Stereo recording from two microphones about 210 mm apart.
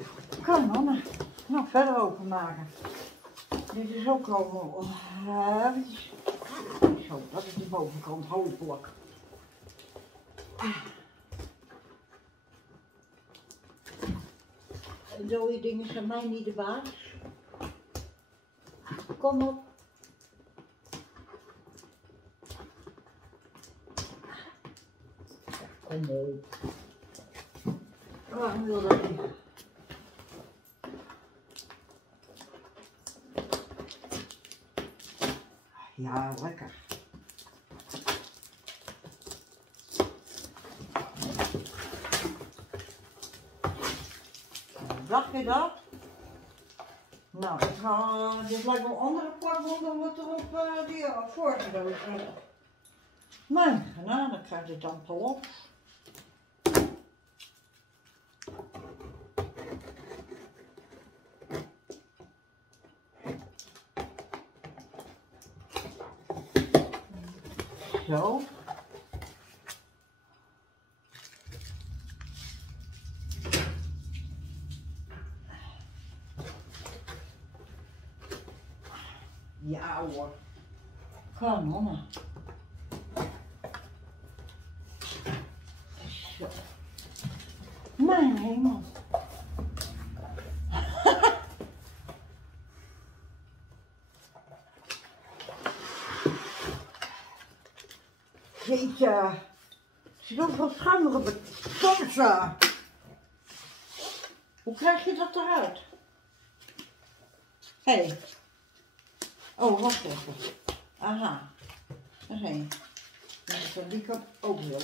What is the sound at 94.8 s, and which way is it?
Tick-tock, 5° right (ahead or behind).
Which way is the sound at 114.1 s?
20° right (ahead or behind).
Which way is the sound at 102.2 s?
20° right (ahead or behind).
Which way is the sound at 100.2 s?
15° right (ahead or behind).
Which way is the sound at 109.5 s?
20° right (ahead or behind).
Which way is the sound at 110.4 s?
20° right (ahead or behind).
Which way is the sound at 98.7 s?
15° right (ahead or behind).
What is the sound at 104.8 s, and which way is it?
Speech, 35° right (ahead or behind).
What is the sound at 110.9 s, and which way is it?
Speech, 35° right (ahead or behind).